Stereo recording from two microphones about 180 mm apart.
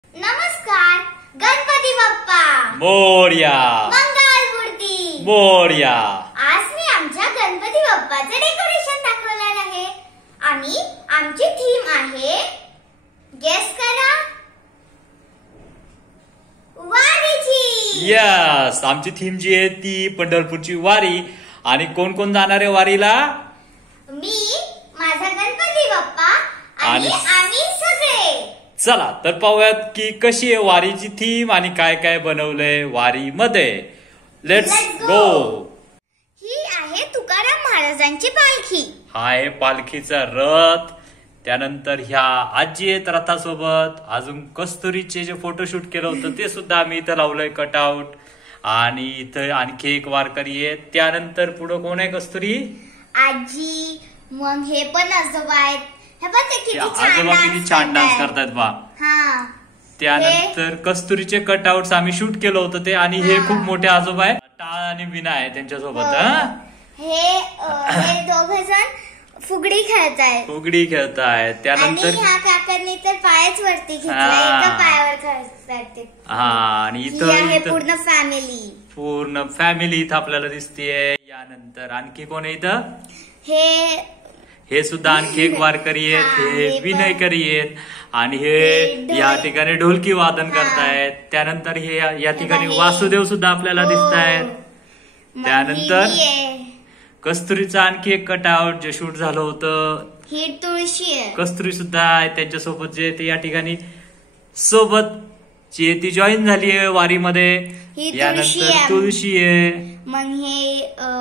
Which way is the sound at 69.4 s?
50° right (ahead or behind).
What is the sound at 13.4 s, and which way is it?
A man's voice, centre (ahead or behind).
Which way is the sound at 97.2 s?
Centre (ahead or behind).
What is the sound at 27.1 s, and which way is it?
A man's voice, centre (ahead or behind).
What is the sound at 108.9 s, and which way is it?
A man's voice, 5° left (ahead or behind).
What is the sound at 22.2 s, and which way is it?
A man's voice, centre (ahead or behind).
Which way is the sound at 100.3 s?
35° right (ahead or behind).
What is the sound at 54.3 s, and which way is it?
A child's voice, 50° right (ahead or behind).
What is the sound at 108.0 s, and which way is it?
Music, 45° right (ahead or behind).